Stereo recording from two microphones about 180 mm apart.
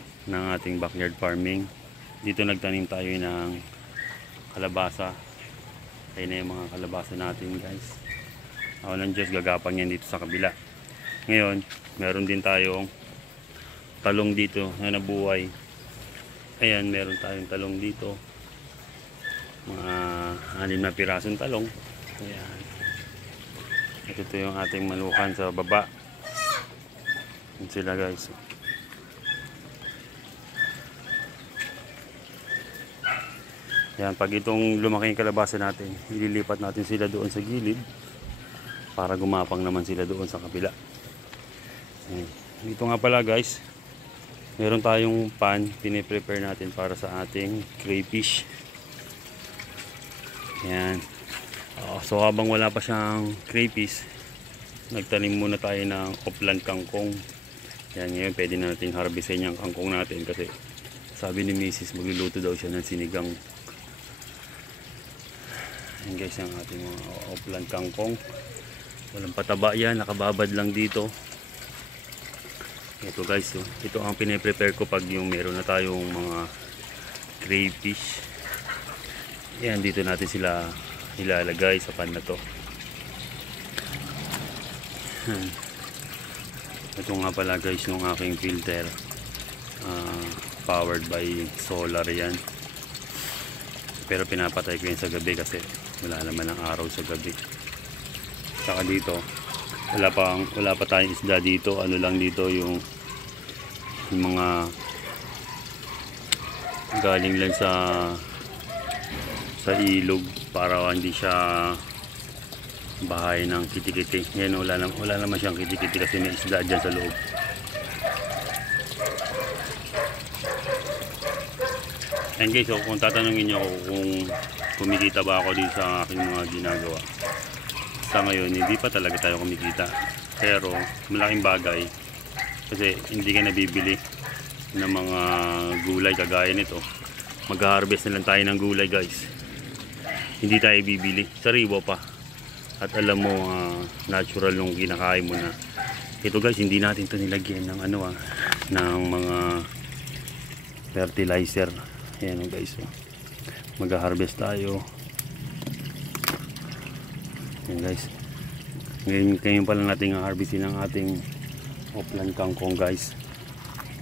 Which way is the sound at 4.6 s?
5° right (ahead or behind).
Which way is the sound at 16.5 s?
10° left (ahead or behind).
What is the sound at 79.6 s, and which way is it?
Speech, 5° right (ahead or behind).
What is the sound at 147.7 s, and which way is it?
Speech, centre (ahead or behind).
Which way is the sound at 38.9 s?
5° left (ahead or behind).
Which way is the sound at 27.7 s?
Centre (ahead or behind).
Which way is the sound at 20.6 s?
5° right (ahead or behind).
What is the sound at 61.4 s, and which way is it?
Speech, 5° right (ahead or behind).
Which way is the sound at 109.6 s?
10° right (ahead or behind).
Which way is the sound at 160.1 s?
15° right (ahead or behind).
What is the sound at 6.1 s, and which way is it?
Speech, 5° right (ahead or behind).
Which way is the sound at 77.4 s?
10° right (ahead or behind).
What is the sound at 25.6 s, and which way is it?
Speech, centre (ahead or behind).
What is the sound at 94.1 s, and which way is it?
Speech, 5° left (ahead or behind).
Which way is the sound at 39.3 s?
20° left (ahead or behind).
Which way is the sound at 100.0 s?
15° right (ahead or behind).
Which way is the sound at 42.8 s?
5° right (ahead or behind).